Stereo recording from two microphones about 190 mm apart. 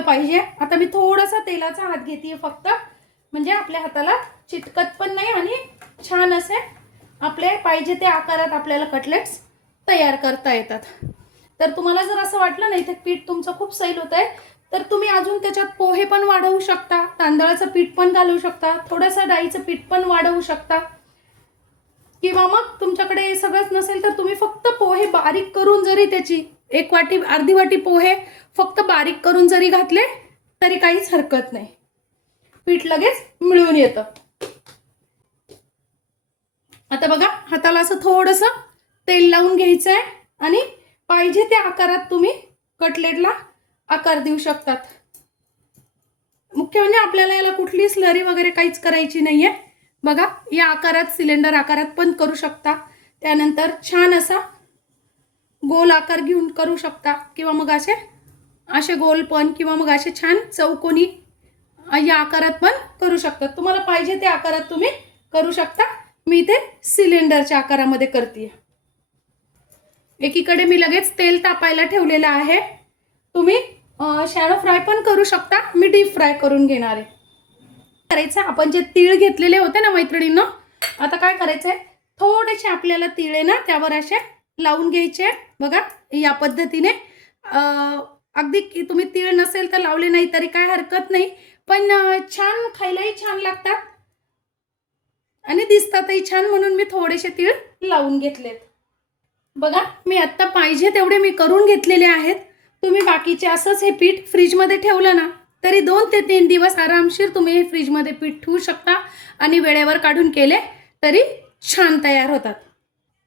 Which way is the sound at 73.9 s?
20° left (ahead or behind).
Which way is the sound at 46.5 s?
45° left (ahead or behind).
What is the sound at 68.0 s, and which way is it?
A woman's voice, 45° left (ahead or behind).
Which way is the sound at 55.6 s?
55° left (ahead or behind).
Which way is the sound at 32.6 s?
40° left (ahead or behind).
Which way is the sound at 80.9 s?
25° left (ahead or behind).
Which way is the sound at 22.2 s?
40° left (ahead or behind).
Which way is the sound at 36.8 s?
50° left (ahead or behind).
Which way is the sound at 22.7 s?
40° left (ahead or behind).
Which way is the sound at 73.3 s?
35° left (ahead or behind).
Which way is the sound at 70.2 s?
55° left (ahead or behind).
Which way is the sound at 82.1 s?
25° left (ahead or behind).